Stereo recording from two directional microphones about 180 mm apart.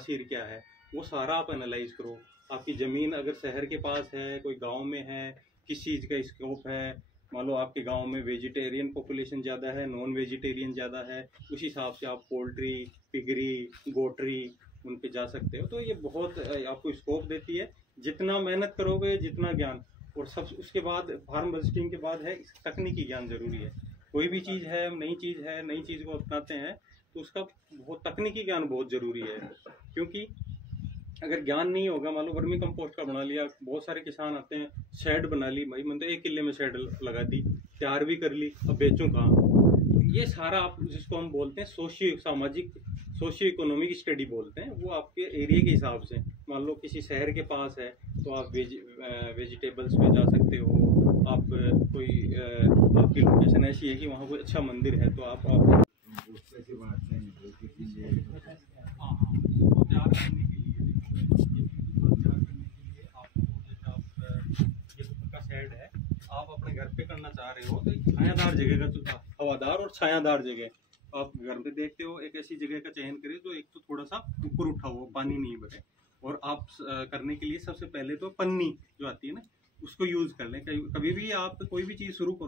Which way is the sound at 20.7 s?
25° right (ahead or behind).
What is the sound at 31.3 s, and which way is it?
A man's voice, 25° right (ahead or behind).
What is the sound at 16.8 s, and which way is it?
A man's voice, 25° right (ahead or behind).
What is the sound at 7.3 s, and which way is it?
A man's voice, 25° right (ahead or behind).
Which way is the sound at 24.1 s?
25° right (ahead or behind).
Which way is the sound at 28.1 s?
25° right (ahead or behind).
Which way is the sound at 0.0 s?
25° right (ahead or behind).